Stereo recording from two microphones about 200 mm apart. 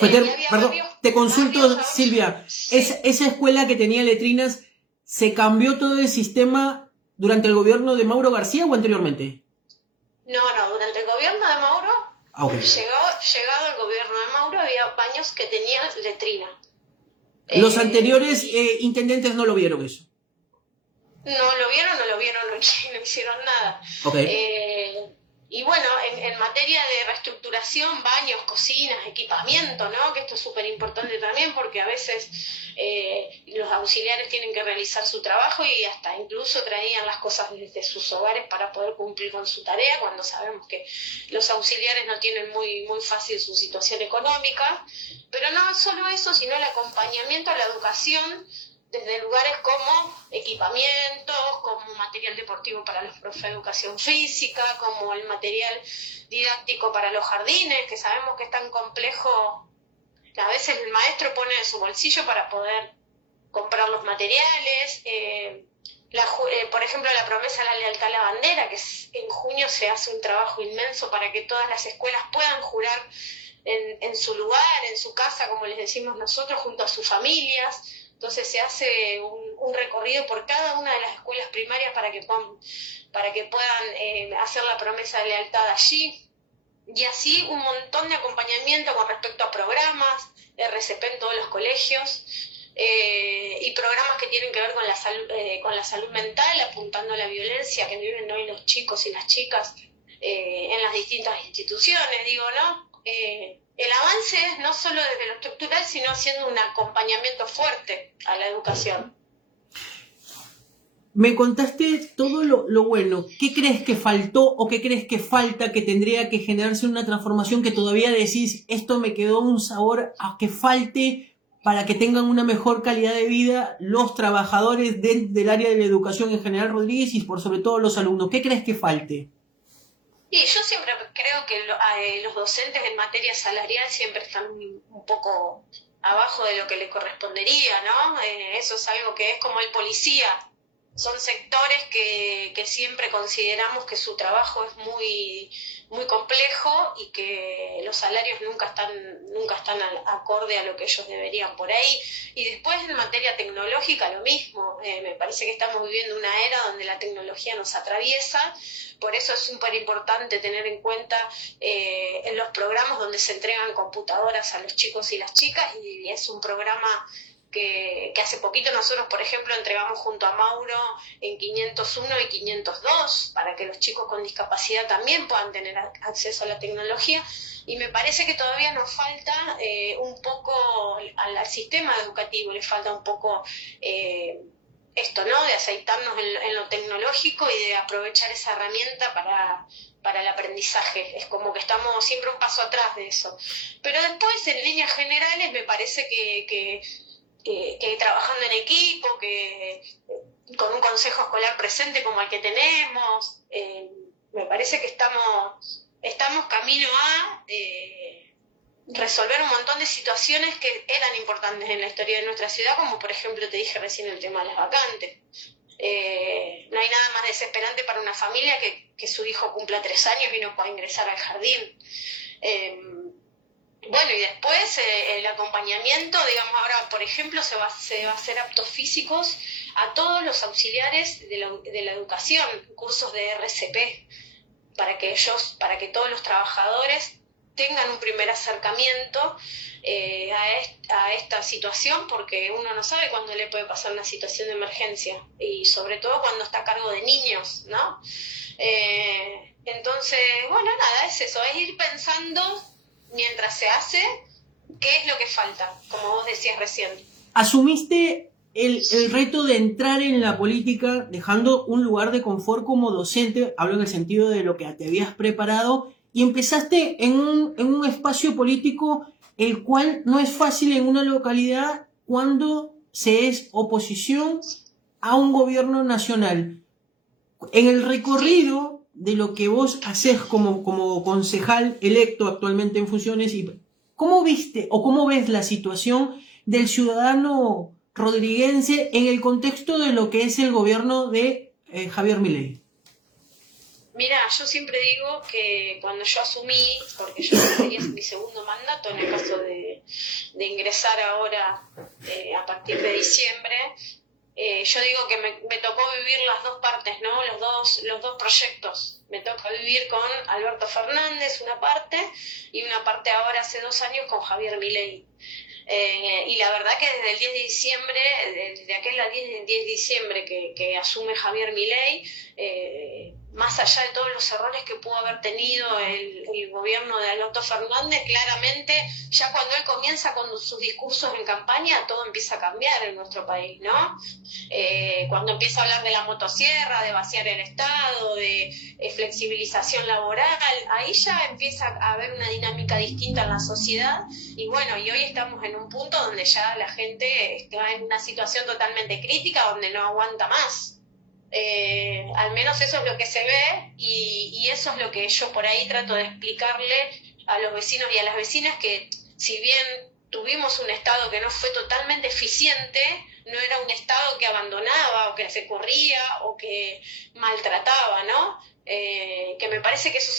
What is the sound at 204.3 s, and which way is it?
A woman's voice, 45° right (ahead or behind).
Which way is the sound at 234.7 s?
45° right (ahead or behind).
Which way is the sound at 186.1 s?
45° right (ahead or behind).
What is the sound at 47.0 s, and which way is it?
A woman's voice, 45° right (ahead or behind).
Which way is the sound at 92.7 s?
45° right (ahead or behind).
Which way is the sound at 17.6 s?
Centre (ahead or behind).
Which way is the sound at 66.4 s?
45° right (ahead or behind).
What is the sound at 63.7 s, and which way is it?
A woman's voice, 45° right (ahead or behind).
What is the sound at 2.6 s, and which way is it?
A man's voice, 5° right (ahead or behind).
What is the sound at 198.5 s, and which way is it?
A woman's voice, 45° right (ahead or behind).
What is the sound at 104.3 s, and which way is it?
A woman's voice, 45° right (ahead or behind).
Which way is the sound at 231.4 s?
45° right (ahead or behind).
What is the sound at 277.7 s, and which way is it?
Speech, centre (ahead or behind).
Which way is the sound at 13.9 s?
45° right (ahead or behind).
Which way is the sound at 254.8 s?
45° right (ahead or behind).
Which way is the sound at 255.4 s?
45° right (ahead or behind).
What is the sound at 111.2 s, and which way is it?
Speech, centre (ahead or behind).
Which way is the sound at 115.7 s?
Centre (ahead or behind).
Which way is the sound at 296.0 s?
40° right (ahead or behind).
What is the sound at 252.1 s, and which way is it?
Speech, 45° right (ahead or behind).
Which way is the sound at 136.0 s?
45° right (ahead or behind).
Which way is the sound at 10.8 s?
45° right (ahead or behind).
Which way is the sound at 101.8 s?
45° right (ahead or behind).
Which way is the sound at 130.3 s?
45° right (ahead or behind).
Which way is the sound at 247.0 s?
45° right (ahead or behind).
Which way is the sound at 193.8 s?
45° right (ahead or behind).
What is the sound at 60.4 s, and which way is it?
A woman's voice, 45° right (ahead or behind).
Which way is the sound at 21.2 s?
45° right (ahead or behind).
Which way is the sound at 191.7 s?
40° right (ahead or behind).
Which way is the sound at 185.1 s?
45° right (ahead or behind).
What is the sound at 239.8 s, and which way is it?
Speech, 45° right (ahead or behind).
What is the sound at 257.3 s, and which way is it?
Speech, centre (ahead or behind).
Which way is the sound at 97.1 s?
45° right (ahead or behind).